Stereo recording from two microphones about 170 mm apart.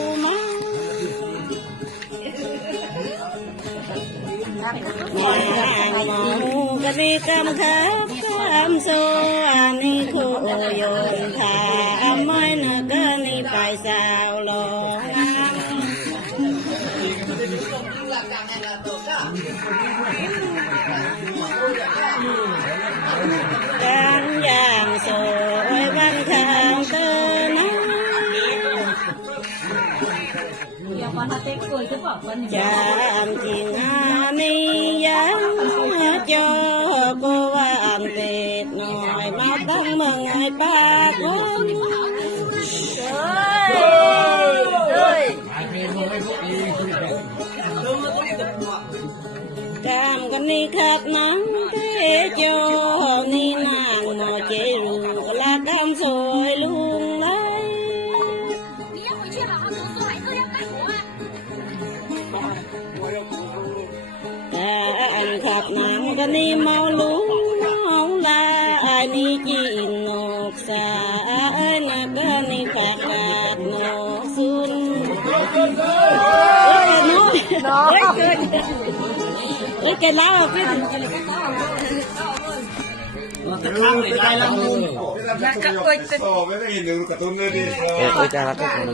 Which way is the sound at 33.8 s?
45° left (ahead or behind).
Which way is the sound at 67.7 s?
35° left (ahead or behind).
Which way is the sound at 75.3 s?
30° right (ahead or behind).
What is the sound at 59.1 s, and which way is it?
Music, 65° left (ahead or behind).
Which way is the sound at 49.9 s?
40° left (ahead or behind).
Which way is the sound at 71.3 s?
40° left (ahead or behind).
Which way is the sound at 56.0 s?
35° left (ahead or behind).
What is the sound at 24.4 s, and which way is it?
Music, 40° left (ahead or behind).